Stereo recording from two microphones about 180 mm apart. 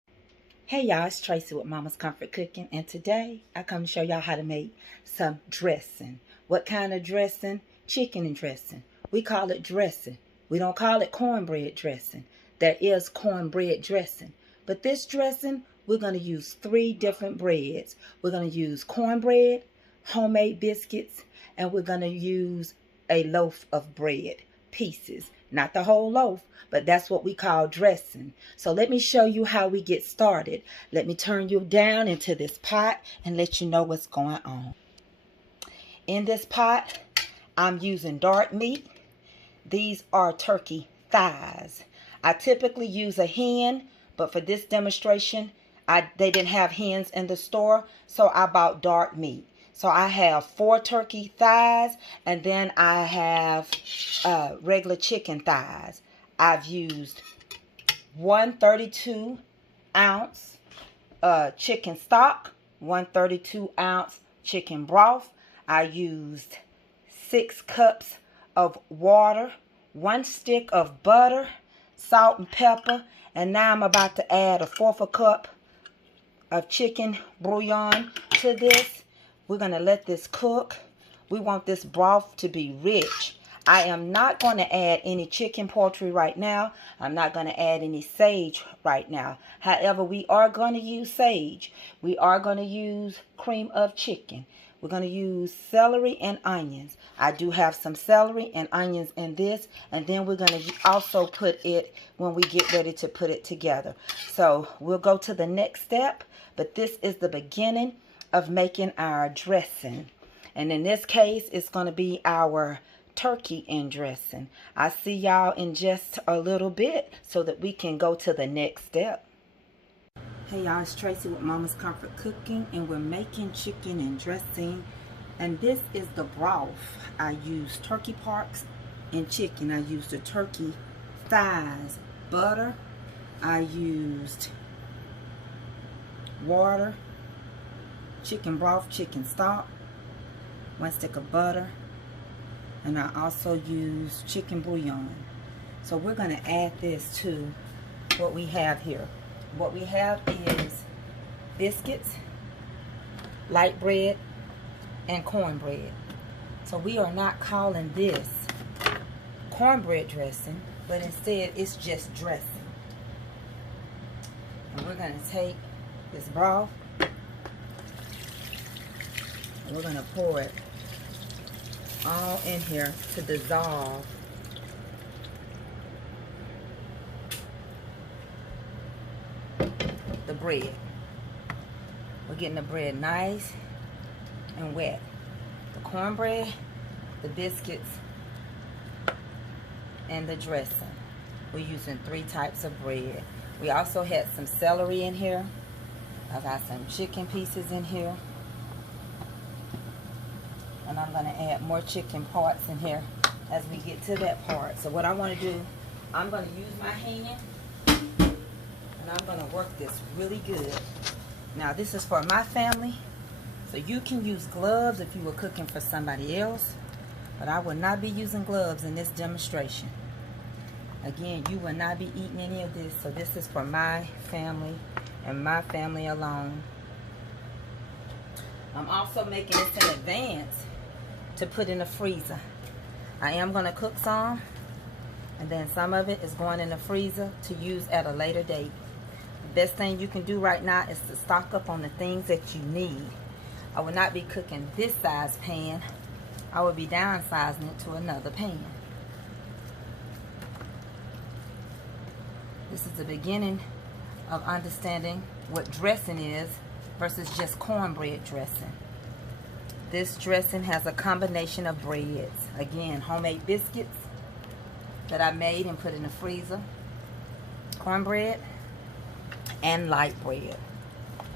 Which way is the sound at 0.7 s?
15° right (ahead or behind).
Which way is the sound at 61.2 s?
5° right (ahead or behind).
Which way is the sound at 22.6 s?
15° right (ahead or behind).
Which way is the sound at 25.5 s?
15° right (ahead or behind).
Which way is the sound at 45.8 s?
20° right (ahead or behind).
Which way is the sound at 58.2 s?
25° right (ahead or behind).